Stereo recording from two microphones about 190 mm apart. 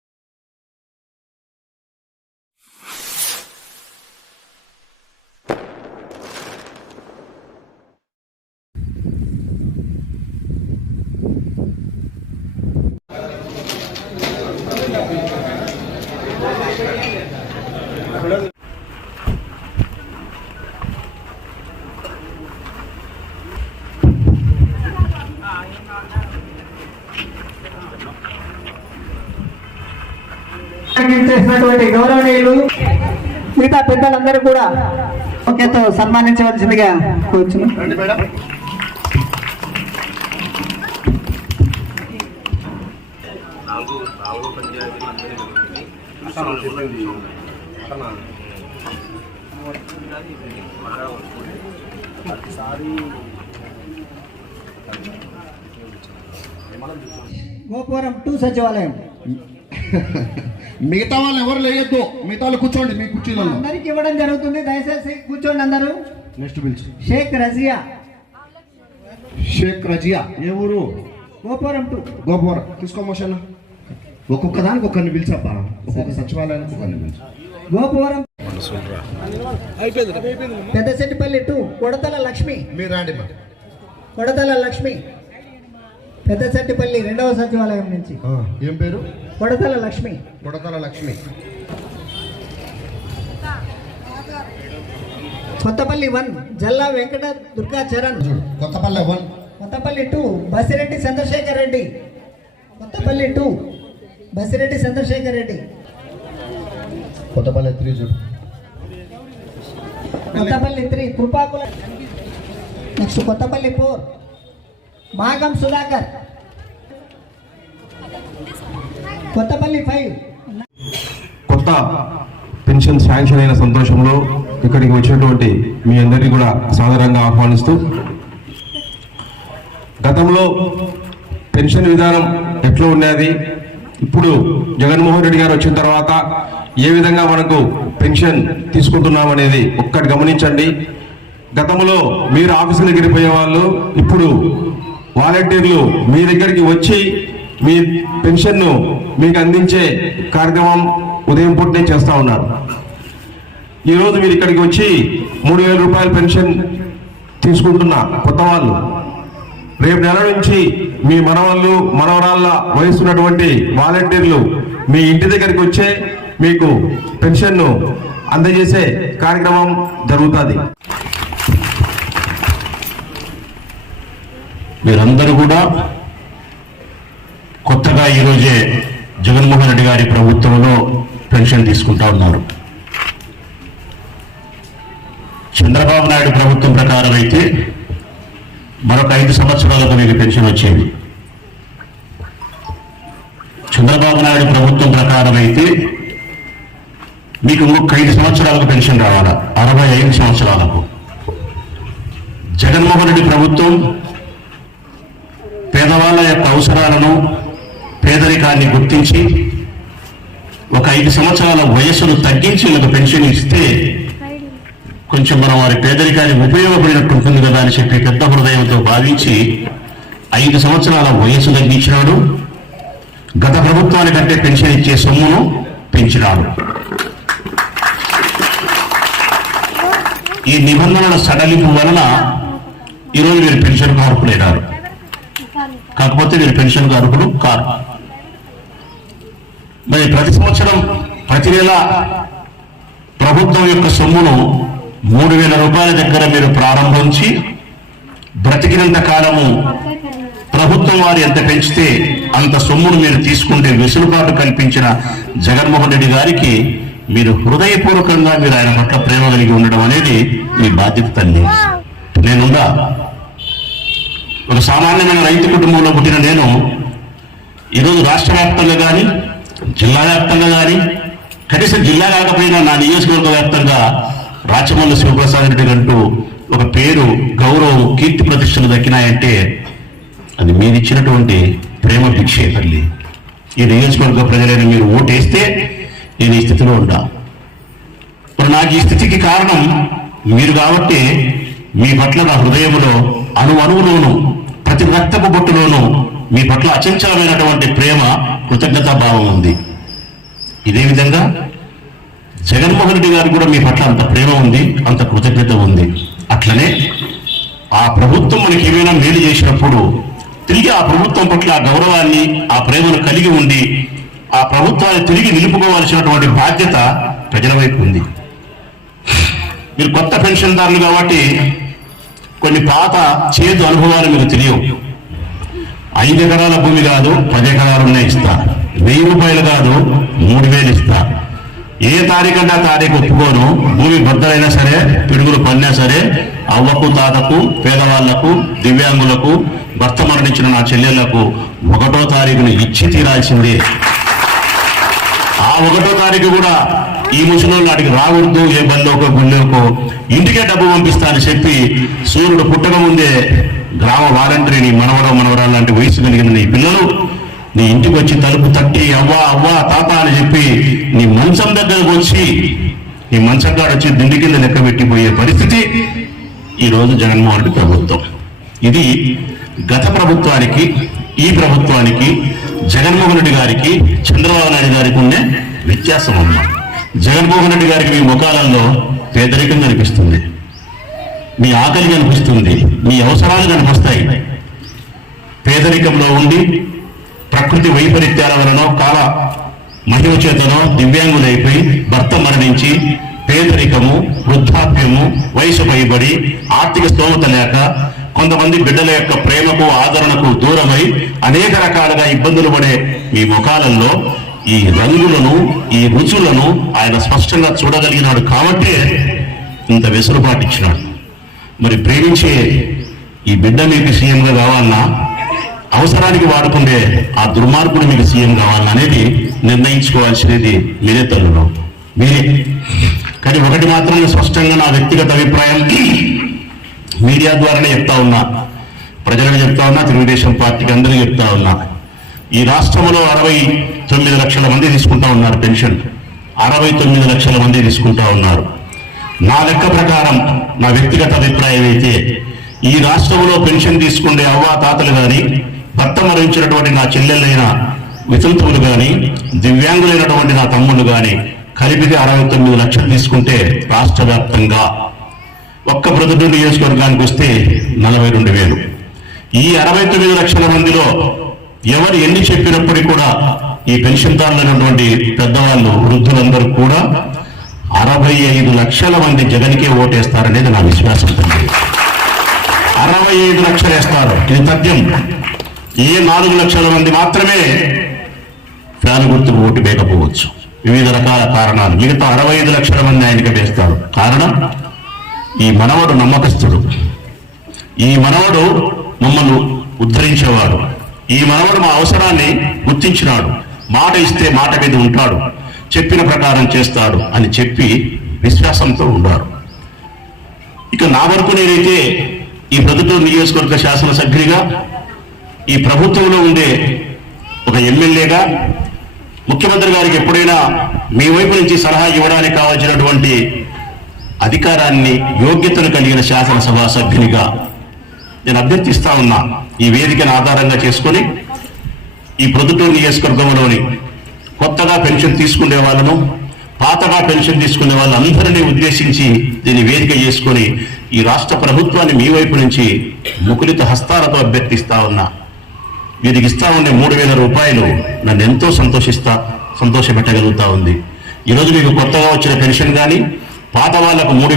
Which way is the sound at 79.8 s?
50° right (ahead or behind).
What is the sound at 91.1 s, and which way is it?
A man's voice, 70° right (ahead or behind).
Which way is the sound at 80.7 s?
75° right (ahead or behind).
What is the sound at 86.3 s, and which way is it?
A man's voice, 75° right (ahead or behind).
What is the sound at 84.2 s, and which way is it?
A man's voice, 75° right (ahead or behind).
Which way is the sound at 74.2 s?
50° left (ahead or behind).